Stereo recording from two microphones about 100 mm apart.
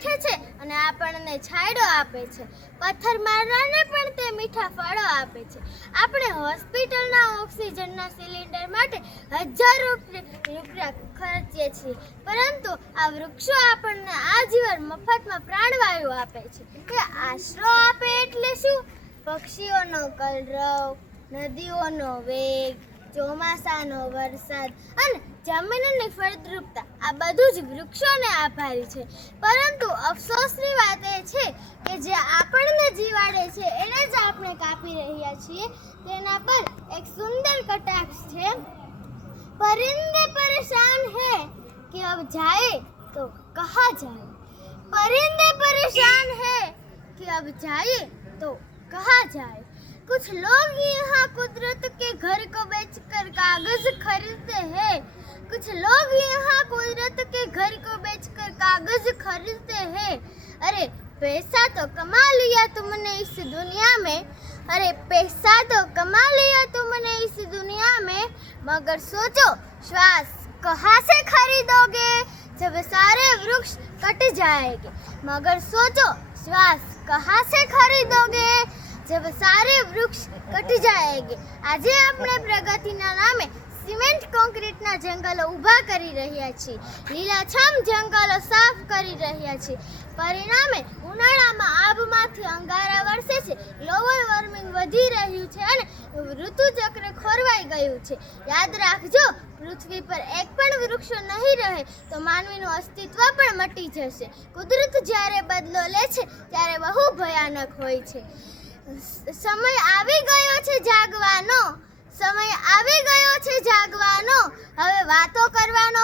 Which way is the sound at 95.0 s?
10° right (ahead or behind).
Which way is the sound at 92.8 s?
15° right (ahead or behind).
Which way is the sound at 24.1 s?
20° right (ahead or behind).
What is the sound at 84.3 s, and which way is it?
A child's voice, centre (ahead or behind).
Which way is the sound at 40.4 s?
15° right (ahead or behind).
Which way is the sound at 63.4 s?
Centre (ahead or behind).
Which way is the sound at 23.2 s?
20° right (ahead or behind).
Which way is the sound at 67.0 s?
50° right (ahead or behind).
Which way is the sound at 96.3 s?
5° right (ahead or behind).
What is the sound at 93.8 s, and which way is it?
Children playing, 10° right (ahead or behind).